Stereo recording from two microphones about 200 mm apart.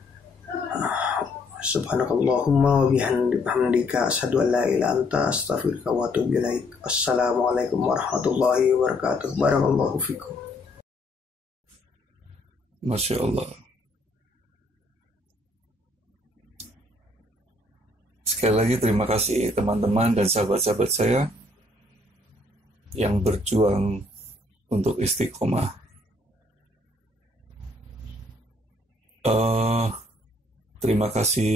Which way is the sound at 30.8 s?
30° right (ahead or behind).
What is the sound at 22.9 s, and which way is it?
Speech, 30° right (ahead or behind).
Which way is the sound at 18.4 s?
30° right (ahead or behind).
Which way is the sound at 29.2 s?
30° right (ahead or behind).